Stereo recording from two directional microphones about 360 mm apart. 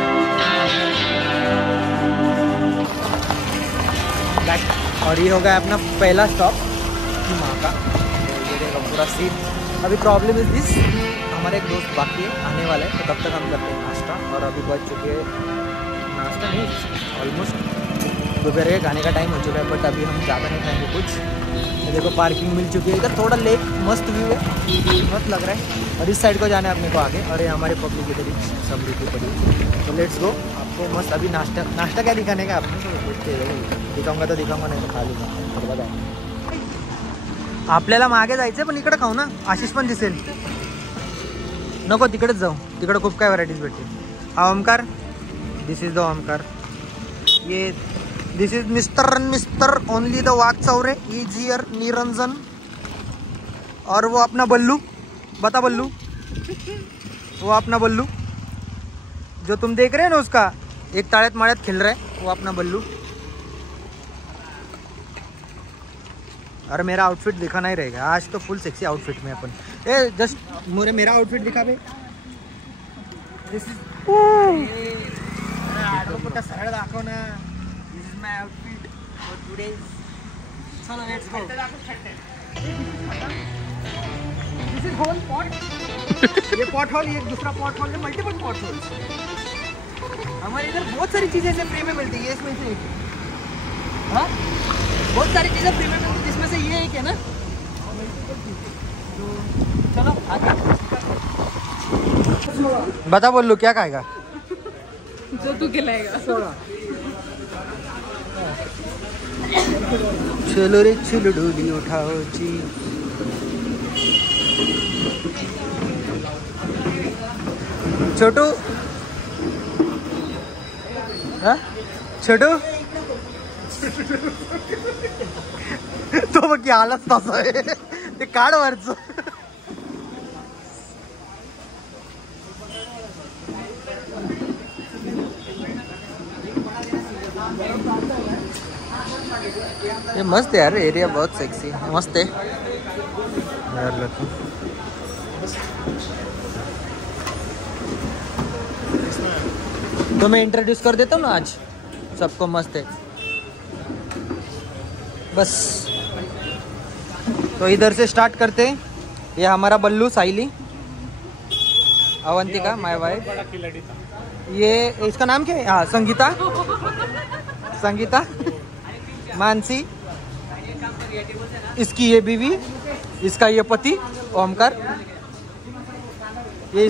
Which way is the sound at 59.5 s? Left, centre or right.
Centre.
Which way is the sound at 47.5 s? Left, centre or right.
Centre.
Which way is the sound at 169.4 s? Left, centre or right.
Centre.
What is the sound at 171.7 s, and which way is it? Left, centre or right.
A woman's voice, centre.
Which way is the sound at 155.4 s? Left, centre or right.
Left.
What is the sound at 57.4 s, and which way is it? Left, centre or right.
A woman's voice, centre.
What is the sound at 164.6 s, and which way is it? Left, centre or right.
A woman's voice, centre.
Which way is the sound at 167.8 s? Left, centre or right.
Centre.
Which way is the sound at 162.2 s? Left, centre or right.
Centre.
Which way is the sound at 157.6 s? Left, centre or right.
Centre.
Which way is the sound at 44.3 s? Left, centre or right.
Centre.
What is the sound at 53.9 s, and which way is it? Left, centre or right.
Speech, centre.